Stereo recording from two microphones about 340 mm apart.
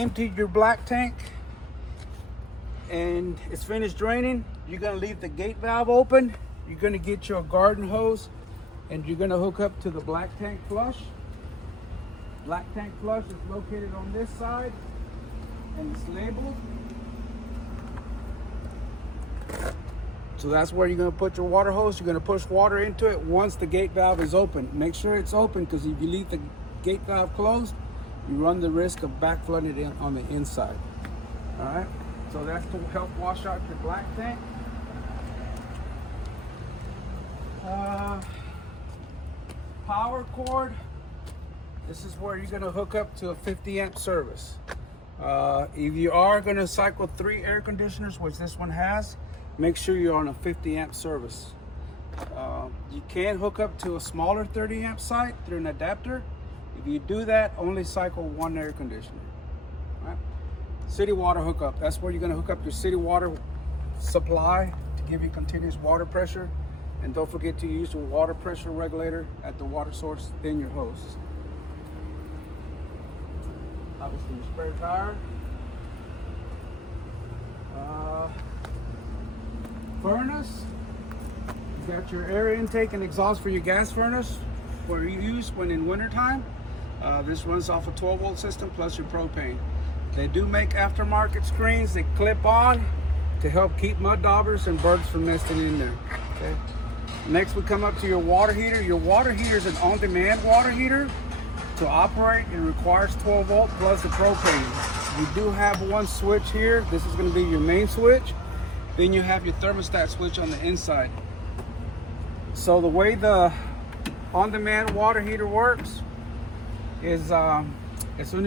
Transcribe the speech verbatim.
Emptied your black tank and it's finished draining, you're going to leave the gate valve open. You're going to get your garden hose and you're going to hook up to the black tank flush. Black tank flush is located on this side and it's labeled. So that's where you're going to put your water hose. You're going to push water into it once the gate valve is open. Make sure it's open, because if you leave the gate valve closed, you run the risk of back flooding it in on the inside. All right, so that's to help wash out your black tank. Uh, power cord. This is where you're going to hook up to a fifty amp service. Uh, if you are going to cycle three air conditioners, which this one has, make sure you're on a fifty amp service. Uh, you can hook up to a smaller thirty amp site through an adapter. If you do that, only cycle one air conditioner. Right? City water hookup. That's where you're going to hook up your city water supply to give you continuous water pressure. And don't forget to use your water pressure regulator at the water source in your hose. Obviously your spare tire. Uh, furnace. You got your air intake and exhaust for your gas furnace for use when in wintertime. Uh, this runs off a twelve volt system plus your propane. They do make aftermarket screens that clip on to help keep mud daubers and birds from nesting in there. Okay. Next we come up to your water heater. Your water heater is an on-demand water heater. To operate, it requires twelve volt plus the propane. You do have one switch here. This is going to be your main switch. Then you have your thermostat switch on the inside. So the way the on-demand water heater works is um, as soon as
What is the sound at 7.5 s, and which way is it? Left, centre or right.
Speech, centre.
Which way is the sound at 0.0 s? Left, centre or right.
Centre.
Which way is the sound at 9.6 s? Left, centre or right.
Centre.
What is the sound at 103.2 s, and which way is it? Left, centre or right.
Speech, right.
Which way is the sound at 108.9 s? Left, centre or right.
Right.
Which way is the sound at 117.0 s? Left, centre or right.
Right.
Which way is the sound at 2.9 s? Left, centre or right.
Centre.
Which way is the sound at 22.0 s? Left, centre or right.
Centre.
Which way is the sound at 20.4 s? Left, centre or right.
Centre.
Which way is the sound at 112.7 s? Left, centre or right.
Centre.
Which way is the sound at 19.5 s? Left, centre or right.
Centre.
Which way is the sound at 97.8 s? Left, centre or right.
Right.